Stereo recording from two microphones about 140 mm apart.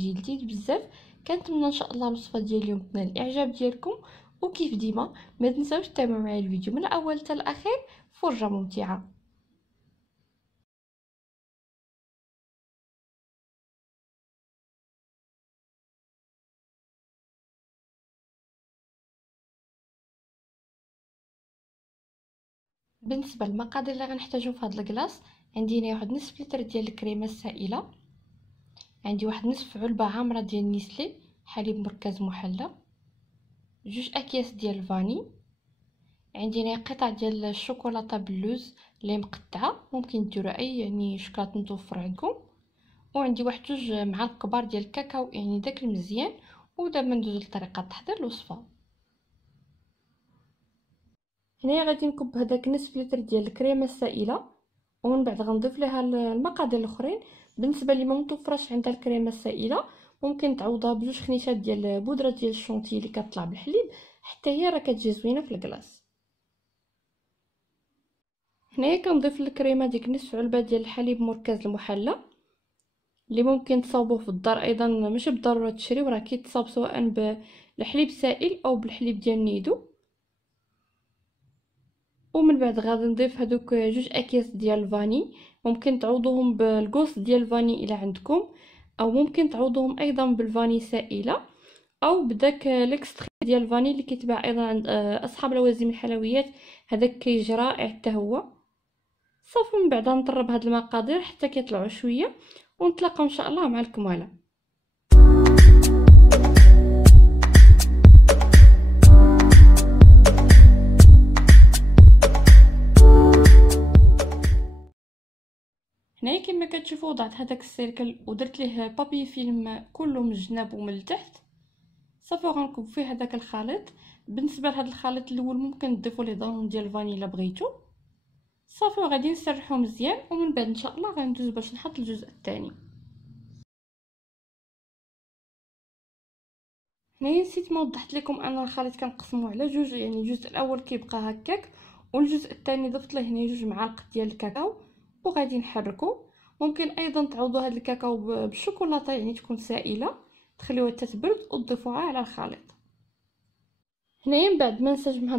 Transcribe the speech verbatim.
جديد بزاف. كنتمنى ان شاء الله الوصفه ديال اليوم تنال الاعجاب ديالكم، وكيف ديما ما تنساوش تتابعوا معايا الفيديو من الاول حتى الاخير. فرجه ممتعه. بالنسبه للمقادير اللي غنحتاجو في هذا الكلاص، عندي هنا واحد نصف لتر ديال الكريمه السائله، عندي واحد نصف علبه عامره ديال نيسلي حليب مركز محلى، جوج اكياس ديال الفاني، عندي هنا قطع ديال الشوكولاته باللوز اللي مقطعه، ممكن ديروا اي يعني شوكولاته متوفر عندكم، وعندي واحد جوج معالق كبار ديال الكاكاو يعني داك المزيان. ودابا ندوزو لطريقه تحضير الوصفه. هنايا غادي نكب هذاك نصف لتر ديال الكريمه السائله، ومن بعد غنضيف ليها المقادير الاخرين. بالنسبه اللي ما متوفرش عندها الكريمه السائله، ممكن تعوضها بجوج خنيشات ديال بودره ديال الشونتي اللي كتطلع بالحليب، حتى هي راه كتجي زوينه في الكلاص. هنايا كنضيف للكريمه ديك نصف علبه ديال الحليب مركز المحلى اللي ممكن تصاوبوه في الدار ايضا، ماشي بالضروره تشريوه، راه كيتصاوب سواء بالحليب سائل او بالحليب ديال النيدو. ومن بعد غادي نضيف هذوك جوج اكياس ديال الفاني، ممكن تعوضوهم بالقوس ديال الفاني الى عندكم، او ممكن تعوضوهم ايضا بالفاني سائله، او بداك ليكستري ديال الفاني اللي كيتباع ايضا عند اصحاب لوازم الحلويات، هذاك كيجي رائع حتى هو. صافي من بعد نطرب هاد المقادير حتى كيطلعوا شويه، ونتلاقاو ان شاء الله مع الكماله. هنايا كما كتشوفوا وضعت هذاك السيركل ودرت ليه بابي فيلم كله من الجناب ومن التحت. صافي غنكب فيه هذاك الخليط. بالنسبه لهذا الخليط الاول ممكن تضيفوا ليه ضمن ديال الفانيلا الا بغيتو. صافي وغادي نسرحوه مزيان، ومن بعد ان شاء الله غندوز باش نحط الجزء الثاني. هنايا نسيت ما وضحت لكم ان الخليط كنقسموه على جوج، يعني الجزء الاول كيبقى هكاك، والجزء الثاني ضفت له هنا جوج معالق ديال الكاكاو وغادي نحركو. ممكن ايضا تعوضوا هذا الكاكاو بالشوكولاته يعني تكون سائله، تخليوها تتبرد وتضيفوها على الخليط. هنايا من بعد ما نسجم هذا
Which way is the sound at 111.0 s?
Centre (ahead or behind).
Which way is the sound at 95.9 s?
5° right (ahead or behind).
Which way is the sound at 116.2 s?
15° right (ahead or behind).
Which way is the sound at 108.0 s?
Centre (ahead or behind).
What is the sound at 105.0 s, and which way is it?
Music, centre (ahead or behind).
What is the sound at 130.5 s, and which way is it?
Speech, 30° right (ahead or behind).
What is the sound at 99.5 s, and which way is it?
A woman's voice, 5° right (ahead or behind).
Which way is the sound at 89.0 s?
5° right (ahead or behind).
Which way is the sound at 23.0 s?
5° right (ahead or behind).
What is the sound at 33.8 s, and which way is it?
A woman's voice, 5° right (ahead or behind).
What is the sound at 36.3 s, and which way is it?
A woman's voice, 5° right (ahead or behind).